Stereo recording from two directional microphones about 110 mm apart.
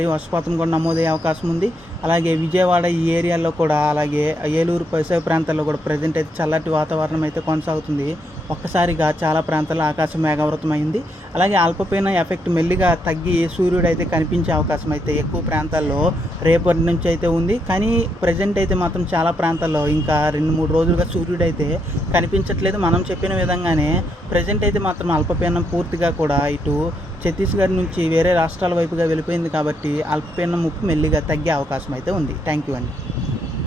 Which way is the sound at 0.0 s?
15° right (ahead or behind).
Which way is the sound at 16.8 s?
15° right (ahead or behind).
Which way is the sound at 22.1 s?
15° right (ahead or behind).